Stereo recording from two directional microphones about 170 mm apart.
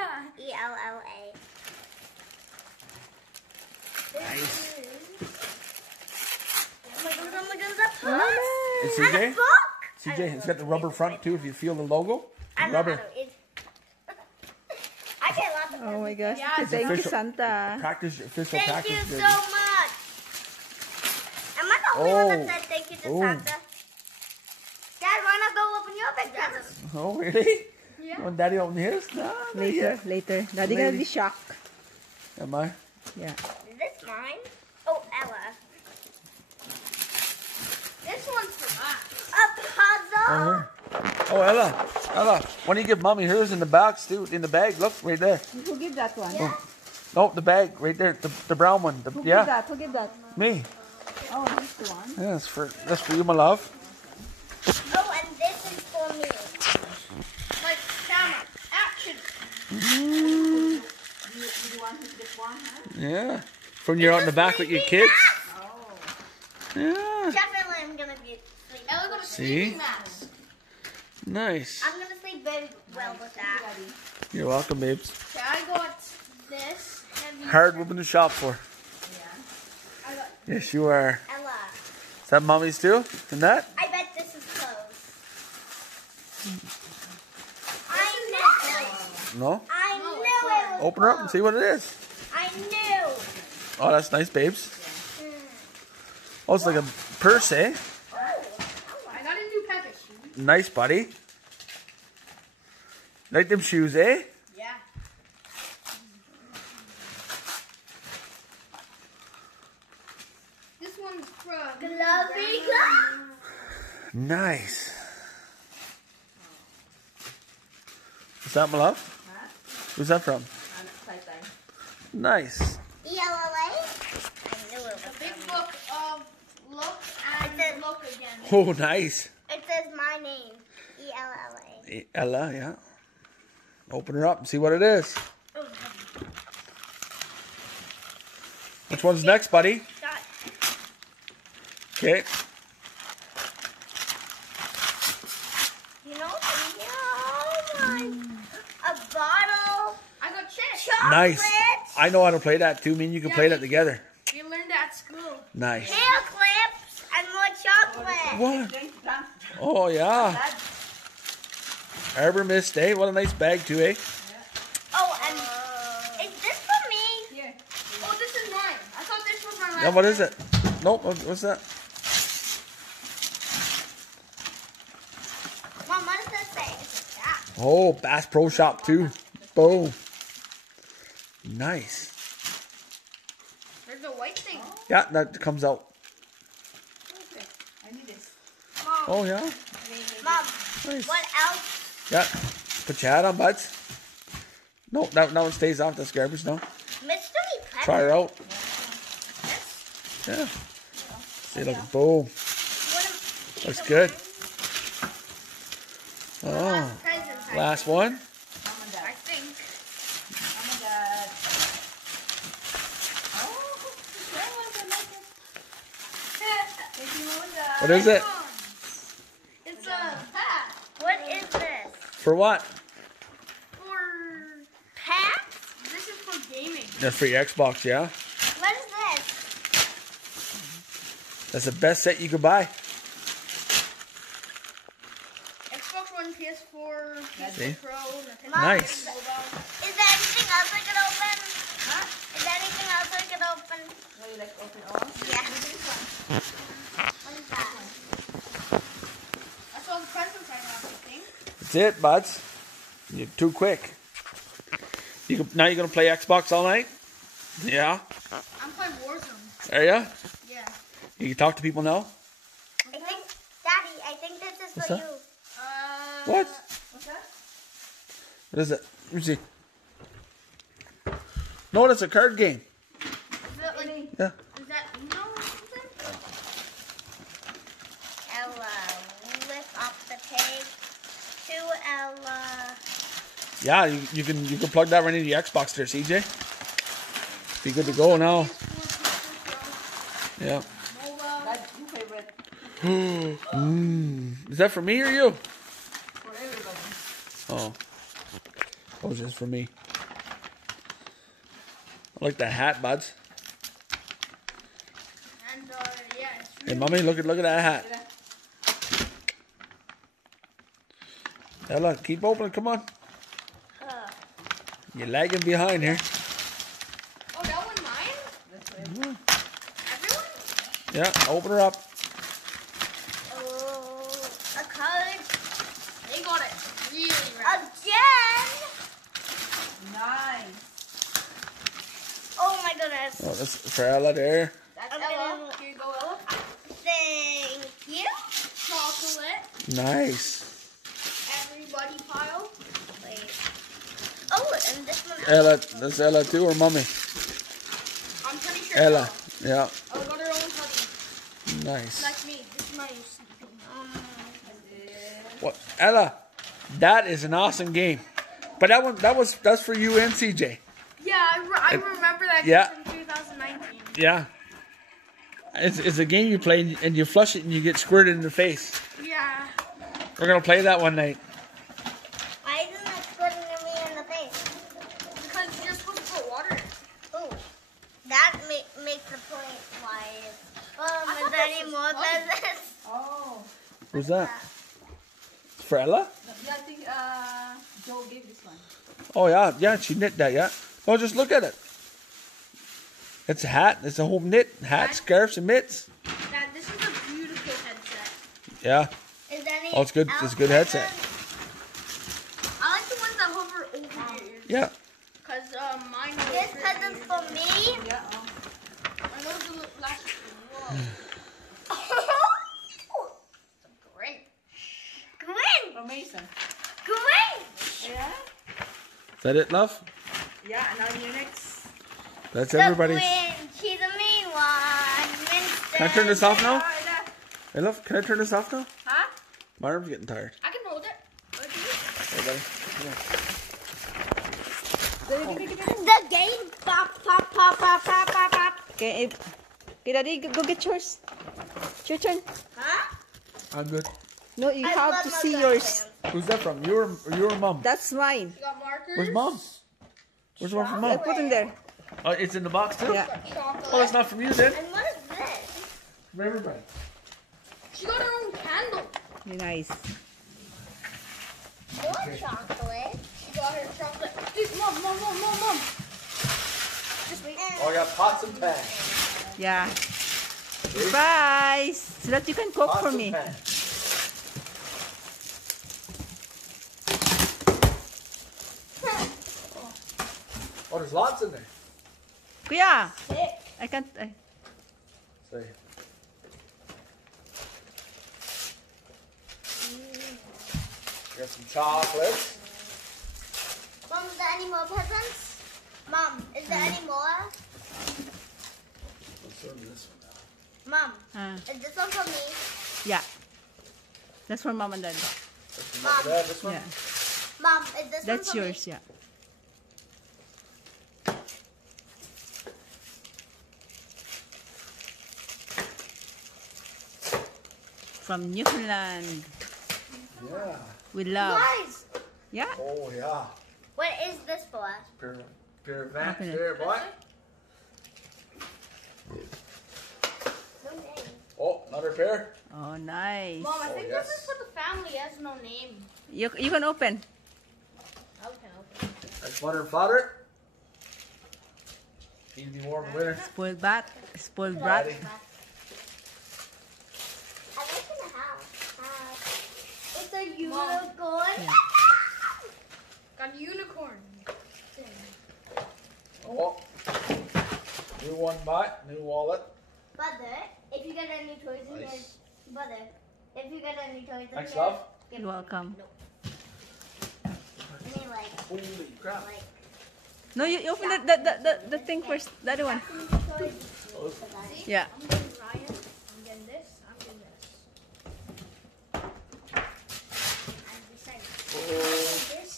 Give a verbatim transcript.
E L L A. Nice. Oh my god, oh my god, that box. It's C J? C J, it's got the rubber front too if you feel the logo. Rubber. I get lots of Oh my gosh, yeah, thank you, Santa. Practice, official thank practice. Thank you so much. Am I the only oh. one that said thank you to oh. Santa? Dad, why not go open your big present? Oh, really? Yeah. You want Daddy open his? No, later, yet. later. Daddy gonna be shocked. Am I? Yeah. Is this mine? Oh, Ella. This one's for us. A puzzle? Oh, oh, Ella. Ella, why don't you give Mommy hers in the box, too? In the bag. Look, right there. Who give that one? Yeah. Oh. No, the bag, right there. The, the brown one. The, Who yeah. give that? Who give that? Me. Oh, this one. Yeah, that's for, that's for you, my love. Oh, and this is for me. Like, camera. Action. Mm. You, you want this one, huh? Yeah. From you're out in the back with your kids. Mask. Oh. Yeah. Definitely I'm going to be sleeping. Ella got a sleeping mask. Nice. I'm going to sleep very well with that. You're welcome, babes. So I got this. Hard woman to shop for. Yeah. I got yes, you are. Ella. Is that Mommy's too? And that? I bet this is clothes. I know. No? I knew it was Open her up and see what it is. I knew. Oh, that's nice, babes. Yeah. Oh, it's like a purse, eh? Nice, buddy. Like them shoes, eh? Yeah. This one's from Glovey Glove. Nice. What's that, my love? Huh? Who's that from? Nice. E L L A? I knew it was a big book of look and look again. Oh, nice. It says my name, E L L A. Ella, yeah. Open her up and see what it is. Oh, which one's next, buddy? Okay. You know what's in here? Oh my! A bottle. I got chips. Chocolate. Nice. I know how to play that too. Me and you can yeah, play that together. You learned at school. Nice. Hair clips and more chocolate. What? Oh, yeah. Arbor Mist, eh? What a nice bag, too, eh? Yeah. Oh, and uh, is this for me? Yeah. Oh, this is mine. I thought this was my last. Yeah, what is it? Nope, what's that? Mom, what does this say? Is it that? Oh, Bass Pro Shop too. Boom. Nice. There's a white thing. Yeah, that comes out. Okay. I need this. Mom. Oh, yeah? Mom, nice. What else? Yeah. Put your hat on, buds. No, that, that one stays off. That's garbage, no? Mystery present. Try her out. Yeah. See, look, boom. Looks good. Oh. Last one. I think. Oh my God. Oh, what is it? It's a hat. What is this? For what? For hats? This is for gaming. They're for your Xbox, yeah? What is this? That's the best set you could buy. Xbox One, P S four, P S four Pro, Nintendo. Nice. Is there anything else I could open? Huh? Is there anything else I could open? Oh, you like open all? Yeah. What is that? That's all the presents I have, I think. That's it, buds. You're too quick. You can, now you're going to play Xbox all night? Yeah? I'm playing Warzone. Are you? Yeah. You can talk to people now? I think, Daddy, I think this is What's for that? you. Uh, what? What's that? What is it? Let me see. No, it's a card game. Is that like, yeah. Is that Uno or something? Ella, lift off the page. To Ella. Yeah, you, you can you can plug that right into your Xbox there, C J. Be good to go now. Yeah. mm. Is that for me or you? For everybody. Oh. Oh, it's just for me. I like the hat, buds. And uh, yeah. Hey, mommy, look at look at that hat. Ella, keep opening, come on. Uh. You're lagging behind here. Oh, that one mine? Mm-hmm. Everyone? Yeah, open her up. Oh, a college. They got it really right. Again? Nice. Oh my goodness. Oh, that's for Ella there. That's Ella. Here you go, Ella. Thank you. Chocolate. Nice. Everybody pile. Wait. Oh, and this one. Ella, that's Ella too, or Mommy? I'm pretty sure. Ella. Ella. Yeah. Oh, we got her own hoodie. Nice. Like me. This is my sleeping. Um, what, Ella? That is an awesome game. But that one, that was that's for you and C J. Yeah, I, re I remember that yeah. game in two thousand nineteen. Yeah. It's, it's a game you play and you flush it and you get squirted in the face. Yeah. We're going to play that one night. Why isn't it squirting me in the face? Because you're supposed to put water in. Oh. That ma makes the point why it's... Oh, but that more than this. Oh. Who's that? For Ella? Yeah, I think uh, Joe gave this one. Oh, yeah. Yeah, she knit that, yeah. Oh, just look at it. It's a hat. It's a whole knit. Hat, Dad, scarves, and mitts. Dad, this is a beautiful headset. Yeah. Is any oh, it's good. It's a good headset. I like the ones that hover over your ears. Yeah. Because um, mine are this present's for me. Yeah. Um, I know the last one. Great. Great. Amazing. Great. Yeah. Is that it, love? Yeah, and now your next. That's everybody's. She's a mean one. Winston. Can I turn this off now? Hey, love, can I turn this off now? Huh? My arm's getting tired. I can hold it. Hey, buddy. Come on. The game. Pop, pop, pop, pop, pop, pop, pop. Okay, okay, Daddy, go get yours. It's your turn. Huh? I'm good. No, you I have to see yours. Who's that from? You or, or your mom? That's mine. You got markers? Where's mom? Where's the one from mom? I put in there. Oh, it's in the box too? Yeah. Oh, it's not from you then? And what is this? From everybody. She got her own candle. Nice. More okay. chocolate. She got her chocolate. Please, mom, mom, mom, mom, mom. Just wait. Oh, I got pots and pans. Yeah. Surprise. So that you can cook pots for me. Pans. Oh, there's lots in there. Kuya, I can't. I... Say. We got some chocolates. Mom, is there any more presents? Mom, is there any more? Let's serve this one now. Mom, uh. is this one for me? Yeah. That's for Mom and Dad. That's Mom, Mom Dad, this one? Yeah. Mom, is this That's one for yours, me? Yeah. From Newfoundland. Yeah. We love. Nice. Yeah. Oh yeah. What is this for? Pair, pair of vans there, boy. No name. Oh, another pair. Oh, nice. Mom, I think oh, yes. this is for the family. It has no name. You you can open. I can open. That's mother and father. Need to be warm winter. Spoiled brat. Spoiled brat. It's a unicorn. Yeah. Got a unicorn. Oh, new one, bot, new wallet. Brother, if you get any toys in nice. here, brother, if you get any toys in Thanks, here, love. You're welcome. Nope. Any, like, holy crap! Like, no, you, you open the the, the the the thing first. The other one. Yeah. I'm getting Ryan. I'm getting this. I'm getting this. Oh. This.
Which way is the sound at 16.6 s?
10° right (ahead or behind).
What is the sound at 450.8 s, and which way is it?
Speech, 15° right (ahead or behind).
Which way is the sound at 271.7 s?
30° left (ahead or behind).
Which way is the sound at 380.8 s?
5° left (ahead or behind).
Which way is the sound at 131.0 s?
15° left (ahead or behind).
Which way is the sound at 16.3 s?
5° left (ahead or behind).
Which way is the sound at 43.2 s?
20° left (ahead or behind).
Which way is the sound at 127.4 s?
10° left (ahead or behind).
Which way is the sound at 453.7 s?
55° left (ahead or behind).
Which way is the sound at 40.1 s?
5° right (ahead or behind).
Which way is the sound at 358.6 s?
15° left (ahead or behind).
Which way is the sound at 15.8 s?
15° right (ahead or behind).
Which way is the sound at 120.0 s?
20° right (ahead or behind).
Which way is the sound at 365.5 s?
35° right (ahead or behind).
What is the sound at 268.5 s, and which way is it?
Speech, 20° left (ahead or behind).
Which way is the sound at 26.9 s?
10° right (ahead or behind).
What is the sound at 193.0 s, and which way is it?
Speech, 10° left (ahead or behind).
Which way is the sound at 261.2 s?
5° left (ahead or behind).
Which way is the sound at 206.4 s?
5° left (ahead or behind).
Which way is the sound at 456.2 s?
70° left (ahead or behind).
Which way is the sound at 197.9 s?
5° left (ahead or behind).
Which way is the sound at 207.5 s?
5° left (ahead or behind).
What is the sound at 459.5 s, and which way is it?
Speech, 10° right (ahead or behind).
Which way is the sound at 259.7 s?
Centre (ahead or behind).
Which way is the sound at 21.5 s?
5° right (ahead or behind).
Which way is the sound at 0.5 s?
5° right (ahead or behind).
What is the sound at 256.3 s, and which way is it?
Speech, 10° left (ahead or behind).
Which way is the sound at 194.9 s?
20° left (ahead or behind).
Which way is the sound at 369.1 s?
10° left (ahead or behind).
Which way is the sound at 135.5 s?
15° left (ahead or behind).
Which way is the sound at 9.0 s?
Centre (ahead or behind).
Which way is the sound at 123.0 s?
20° left (ahead or behind).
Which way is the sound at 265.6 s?
20° left (ahead or behind).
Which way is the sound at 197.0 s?
10° right (ahead or behind).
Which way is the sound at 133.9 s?
15° left (ahead or behind).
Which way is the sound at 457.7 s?
20° left (ahead or behind).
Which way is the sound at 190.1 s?
15° left (ahead or behind).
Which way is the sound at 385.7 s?
15° right (ahead or behind).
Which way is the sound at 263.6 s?
15° left (ahead or behind).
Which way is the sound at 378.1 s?
25° left (ahead or behind).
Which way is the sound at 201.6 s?
15° left (ahead or behind).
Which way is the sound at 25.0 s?
Centre (ahead or behind).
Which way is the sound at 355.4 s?
15° left (ahead or behind).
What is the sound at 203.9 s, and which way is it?
Speech, centre (ahead or behind).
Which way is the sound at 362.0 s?
15° left (ahead or behind).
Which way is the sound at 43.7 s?
20° left (ahead or behind).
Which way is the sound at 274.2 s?
15° left (ahead or behind).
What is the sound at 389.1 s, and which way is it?
A man's voice, centre (ahead or behind).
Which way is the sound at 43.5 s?
10° left (ahead or behind).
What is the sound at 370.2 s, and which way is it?
Speech, centre (ahead or behind).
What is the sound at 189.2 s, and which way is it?
Speech, 5° left (ahead or behind).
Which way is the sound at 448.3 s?
20° left (ahead or behind).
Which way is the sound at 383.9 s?
10° right (ahead or behind).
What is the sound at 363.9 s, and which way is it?
Speech, 15° right (ahead or behind).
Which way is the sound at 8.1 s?
5° right (ahead or behind).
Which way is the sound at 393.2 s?
5° left (ahead or behind).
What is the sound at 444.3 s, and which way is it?
Speech, 20° right (ahead or behind).